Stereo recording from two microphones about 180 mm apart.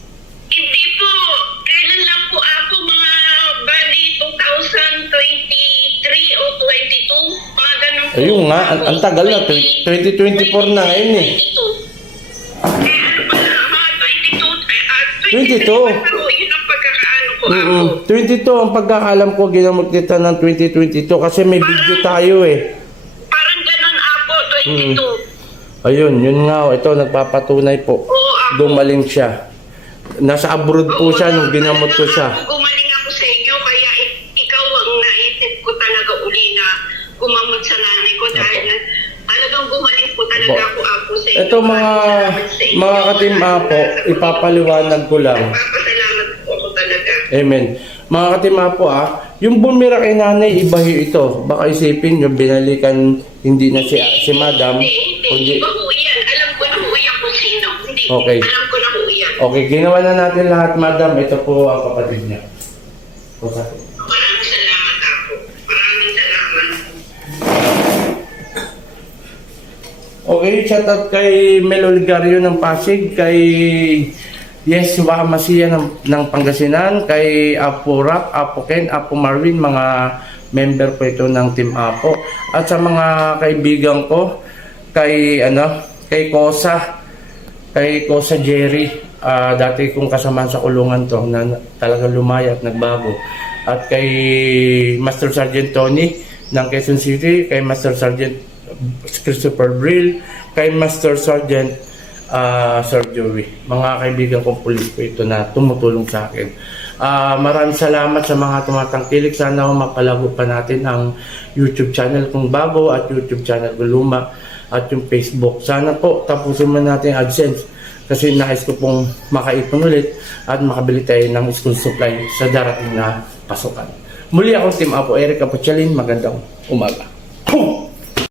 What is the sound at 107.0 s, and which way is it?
A man's voice, 5° left (ahead or behind).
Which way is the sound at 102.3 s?
5° left (ahead or behind).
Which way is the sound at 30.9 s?
10° left (ahead or behind).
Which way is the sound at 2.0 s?
10° left (ahead or behind).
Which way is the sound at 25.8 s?
5° right (ahead or behind).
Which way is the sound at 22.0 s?
10° right (ahead or behind).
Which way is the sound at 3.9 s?
10° left (ahead or behind).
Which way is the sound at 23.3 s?
5° left (ahead or behind).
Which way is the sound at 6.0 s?
10° left (ahead or behind).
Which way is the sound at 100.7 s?
15° left (ahead or behind).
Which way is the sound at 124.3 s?
5° left (ahead or behind).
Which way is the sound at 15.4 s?
20° right (ahead or behind).